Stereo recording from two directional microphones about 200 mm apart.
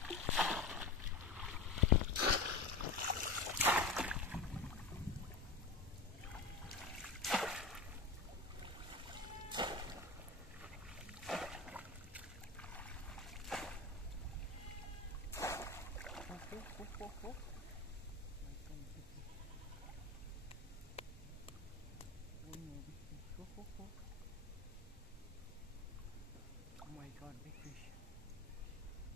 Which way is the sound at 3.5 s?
5° right (ahead or behind).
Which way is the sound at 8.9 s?
20° right (ahead or behind).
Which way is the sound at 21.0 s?
30° left (ahead or behind).